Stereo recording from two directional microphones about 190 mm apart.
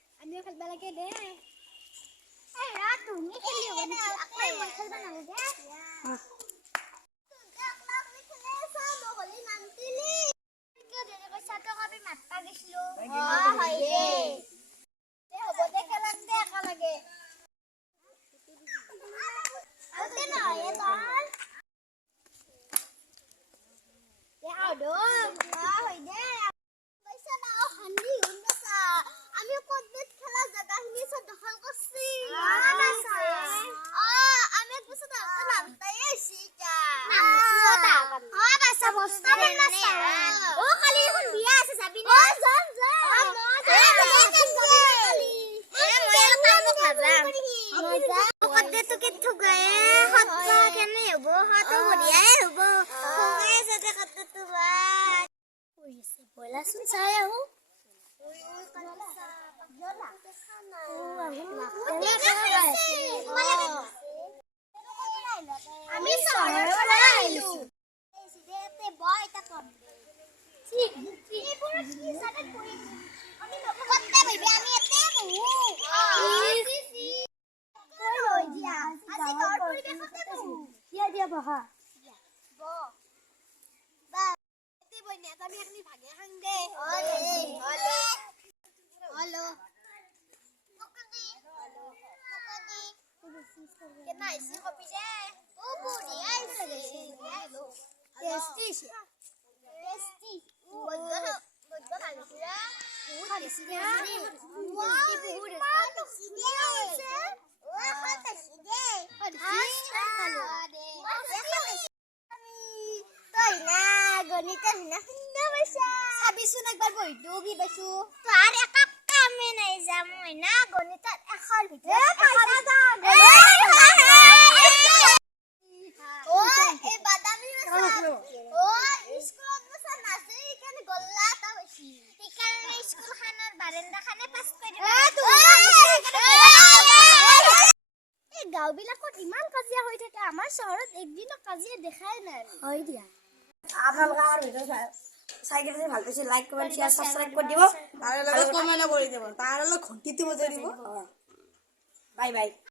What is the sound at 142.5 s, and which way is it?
A woman's voice, 15° right (ahead or behind).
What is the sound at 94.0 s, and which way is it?
Children playing, centre (ahead or behind).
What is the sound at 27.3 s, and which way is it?
Children playing, 20° right (ahead or behind).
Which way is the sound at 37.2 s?
15° right (ahead or behind).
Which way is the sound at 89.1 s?
20° right (ahead or behind).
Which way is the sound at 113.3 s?
10° left (ahead or behind).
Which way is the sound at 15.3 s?
15° left (ahead or behind).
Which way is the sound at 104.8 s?
20° right (ahead or behind).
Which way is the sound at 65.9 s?
10° left (ahead or behind).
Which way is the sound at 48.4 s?
70° right (ahead or behind).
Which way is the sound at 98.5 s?
15° right (ahead or behind).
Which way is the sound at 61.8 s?
30° right (ahead or behind).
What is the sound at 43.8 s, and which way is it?
Children playing, 25° left (ahead or behind).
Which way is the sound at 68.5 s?
10° right (ahead or behind).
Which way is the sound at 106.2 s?
15° left (ahead or behind).